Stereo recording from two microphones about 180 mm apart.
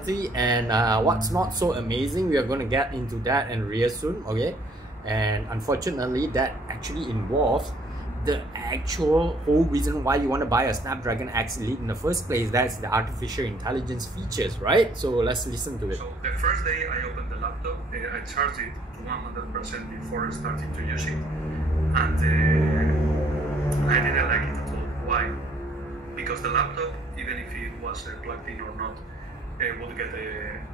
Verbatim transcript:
And uh, what's not so amazing, we are going to get into that and real soon, okay? And unfortunately, that actually involves the actual whole reason why you want to buy a Snapdragon X Elite in the first place. That's the artificial intelligence features, right? So let's listen to it. So the first day I opened the laptop, uh, I charged it to one hundred percent before starting to use it, and uh, I didn't like it at all. Why? Because the laptop, even if it was uh, plugged in or not, Uh, would get a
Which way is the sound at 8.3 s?
20° right (ahead or behind).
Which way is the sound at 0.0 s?
20° right (ahead or behind).